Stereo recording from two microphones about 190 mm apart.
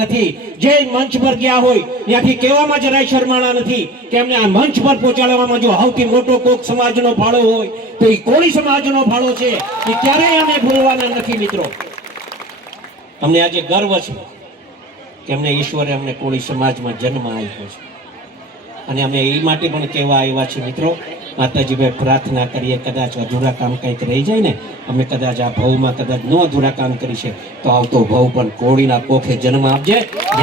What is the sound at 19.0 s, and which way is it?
A man's voice, 50° right (ahead or behind).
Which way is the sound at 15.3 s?
50° right (ahead or behind).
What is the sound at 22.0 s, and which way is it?
A man's voice, 50° right (ahead or behind).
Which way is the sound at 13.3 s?
50° right (ahead or behind).